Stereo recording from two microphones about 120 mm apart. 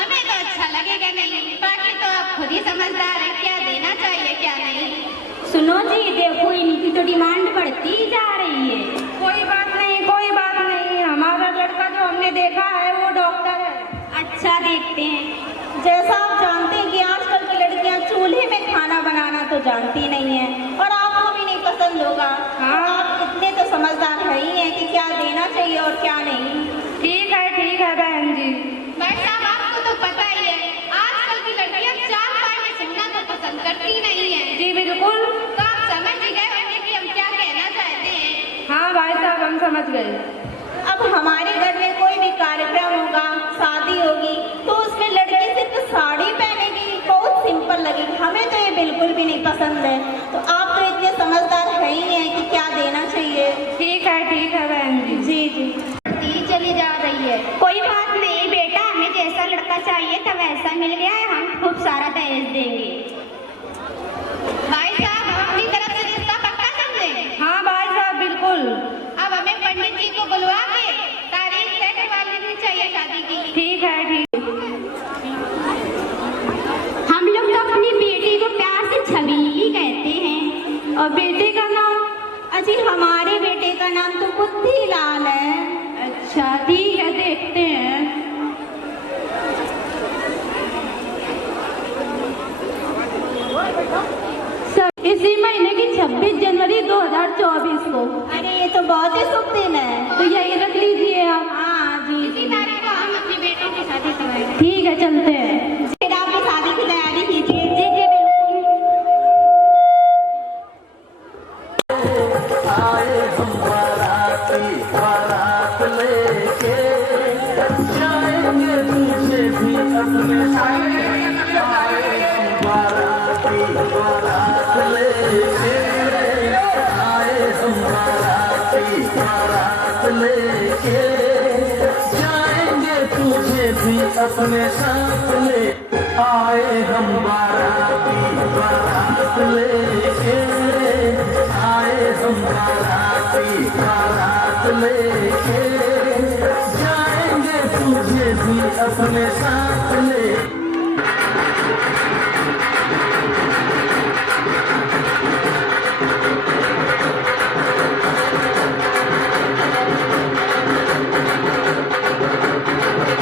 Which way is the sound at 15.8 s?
20° left (ahead or behind).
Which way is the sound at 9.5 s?
20° left (ahead or behind).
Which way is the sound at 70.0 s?
20° left (ahead or behind).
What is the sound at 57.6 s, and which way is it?
Music, 25° left (ahead or behind).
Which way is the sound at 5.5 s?
20° left (ahead or behind).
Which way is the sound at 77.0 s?
25° left (ahead or behind).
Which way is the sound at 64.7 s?
20° left (ahead or behind).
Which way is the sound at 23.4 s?
20° left (ahead or behind).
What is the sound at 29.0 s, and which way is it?
Music, 20° left (ahead or behind).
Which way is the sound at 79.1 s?
20° left (ahead or behind).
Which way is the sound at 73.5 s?
20° left (ahead or behind).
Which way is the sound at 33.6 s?
15° left (ahead or behind).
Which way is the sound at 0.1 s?
20° left (ahead or behind).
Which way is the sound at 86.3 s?
20° left (ahead or behind).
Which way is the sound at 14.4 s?
20° left (ahead or behind).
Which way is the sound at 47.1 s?
20° left (ahead or behind).